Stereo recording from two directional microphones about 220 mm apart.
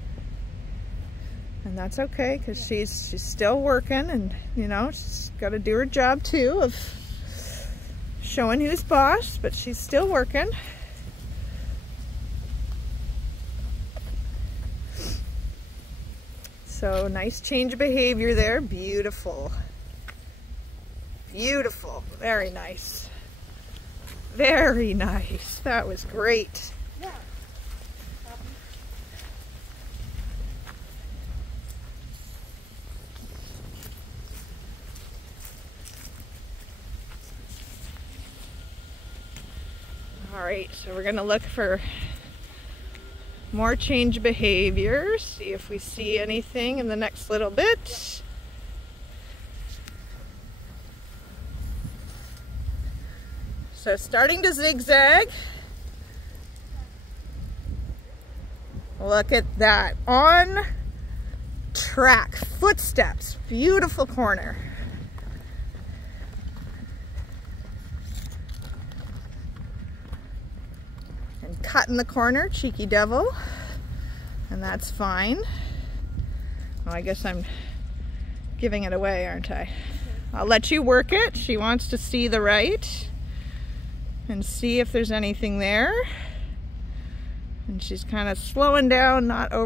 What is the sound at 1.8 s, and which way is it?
Speech, 10° left (ahead or behind).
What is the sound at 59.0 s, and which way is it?
A woman's voice, 20° left (ahead or behind).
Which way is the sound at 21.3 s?
15° left (ahead or behind).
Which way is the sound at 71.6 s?
15° left (ahead or behind).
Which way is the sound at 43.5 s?
5° right (ahead or behind).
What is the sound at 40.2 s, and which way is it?
Speech, 5° right (ahead or behind).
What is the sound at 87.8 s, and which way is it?
Speech, 5° right (ahead or behind).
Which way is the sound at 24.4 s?
10° left (ahead or behind).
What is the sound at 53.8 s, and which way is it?
Speech, 20° left (ahead or behind).